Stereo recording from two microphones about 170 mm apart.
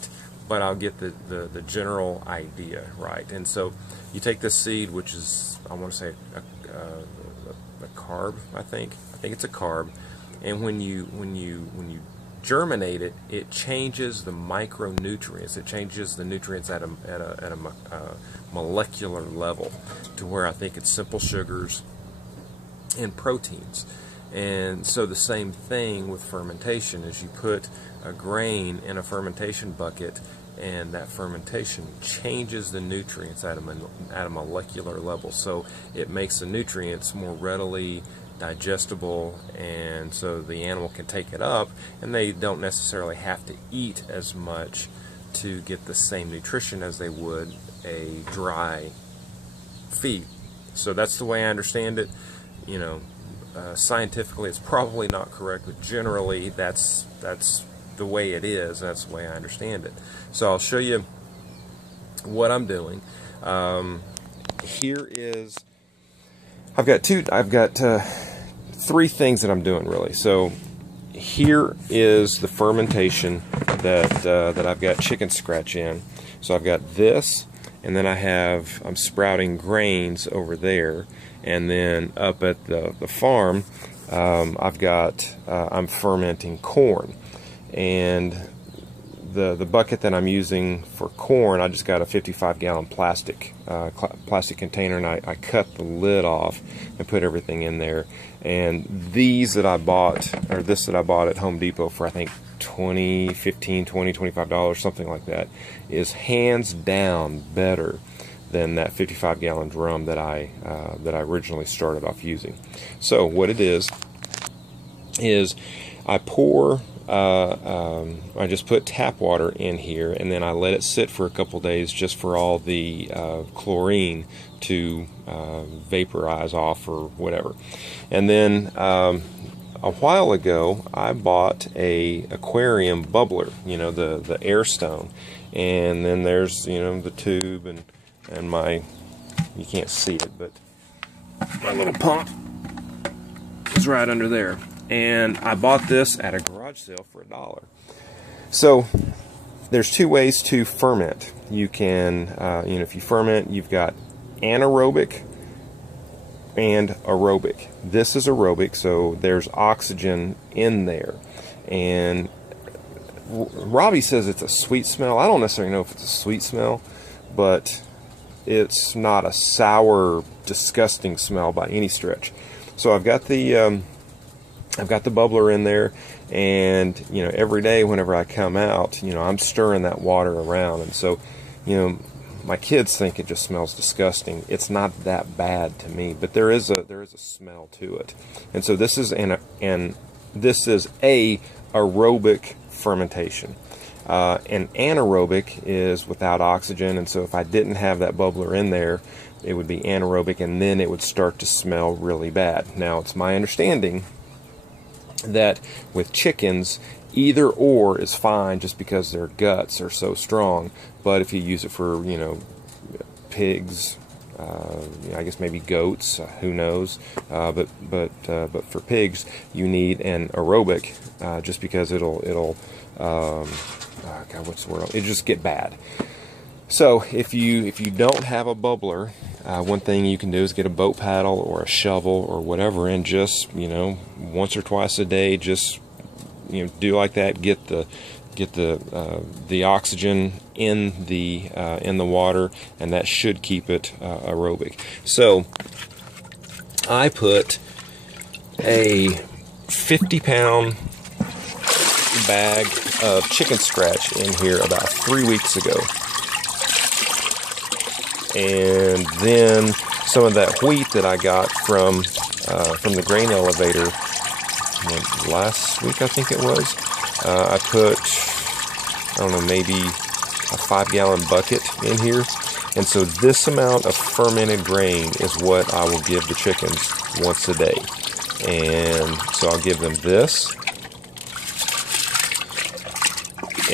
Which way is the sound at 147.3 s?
20° left (ahead or behind).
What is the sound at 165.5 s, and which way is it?
Speech, 10° left (ahead or behind).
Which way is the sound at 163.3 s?
15° left (ahead or behind).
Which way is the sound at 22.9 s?
15° left (ahead or behind).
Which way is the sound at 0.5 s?
20° left (ahead or behind).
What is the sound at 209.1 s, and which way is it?
Speech, 15° left (ahead or behind).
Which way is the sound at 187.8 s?
20° left (ahead or behind).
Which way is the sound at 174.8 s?
15° left (ahead or behind).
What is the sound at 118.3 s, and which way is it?
Speech, centre (ahead or behind).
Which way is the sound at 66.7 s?
10° left (ahead or behind).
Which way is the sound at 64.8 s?
40° left (ahead or behind).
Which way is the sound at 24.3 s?
20° left (ahead or behind).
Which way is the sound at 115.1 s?
Centre (ahead or behind).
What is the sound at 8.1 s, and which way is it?
Speech, 15° left (ahead or behind).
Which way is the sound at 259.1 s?
5° left (ahead or behind).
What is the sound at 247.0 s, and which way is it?
Speech, 5° left (ahead or behind).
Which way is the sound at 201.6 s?
10° left (ahead or behind).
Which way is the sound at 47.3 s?
15° left (ahead or behind).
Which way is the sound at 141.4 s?
15° left (ahead or behind).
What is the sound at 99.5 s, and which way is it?
Speech, 5° left (ahead or behind).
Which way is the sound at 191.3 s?
15° left (ahead or behind).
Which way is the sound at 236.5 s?
Centre (ahead or behind).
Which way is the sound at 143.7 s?
10° left (ahead or behind).